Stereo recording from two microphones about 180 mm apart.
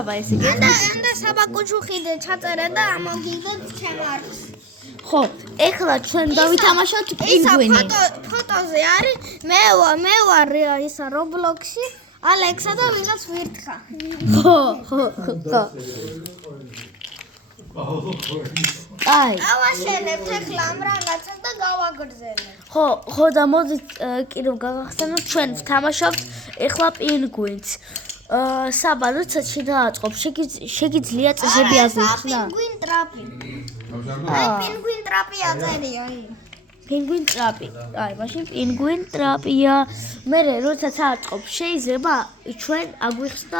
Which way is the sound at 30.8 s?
50° right (ahead or behind).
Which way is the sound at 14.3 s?
35° right (ahead or behind).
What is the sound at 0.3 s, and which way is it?
A child's voice, 45° right (ahead or behind).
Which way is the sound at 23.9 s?
Centre (ahead or behind).